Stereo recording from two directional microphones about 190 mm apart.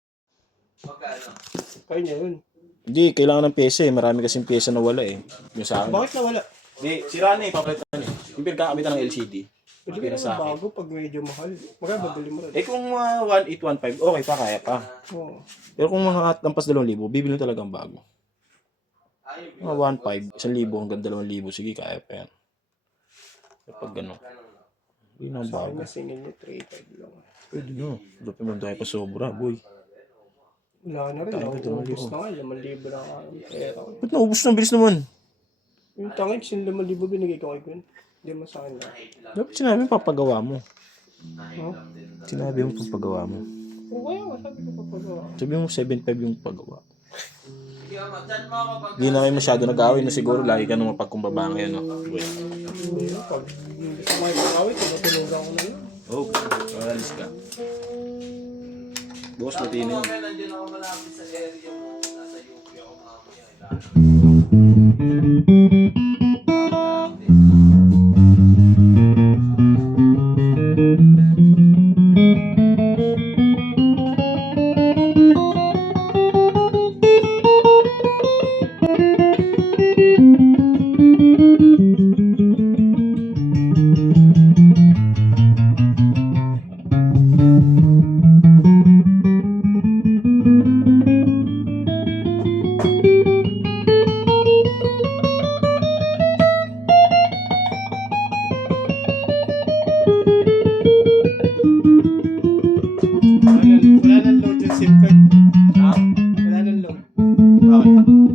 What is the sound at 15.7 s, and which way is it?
Speech, 20° left (ahead or behind).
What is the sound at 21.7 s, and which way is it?
Speech, 20° left (ahead or behind).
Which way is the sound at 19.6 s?
20° left (ahead or behind).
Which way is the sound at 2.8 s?
20° left (ahead or behind).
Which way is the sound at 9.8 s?
30° left (ahead or behind).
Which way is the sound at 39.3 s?
20° left (ahead or behind).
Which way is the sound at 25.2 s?
15° left (ahead or behind).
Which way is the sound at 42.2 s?
20° left (ahead or behind).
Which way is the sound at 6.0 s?
30° left (ahead or behind).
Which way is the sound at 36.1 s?
30° left (ahead or behind).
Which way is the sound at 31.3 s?
10° left (ahead or behind).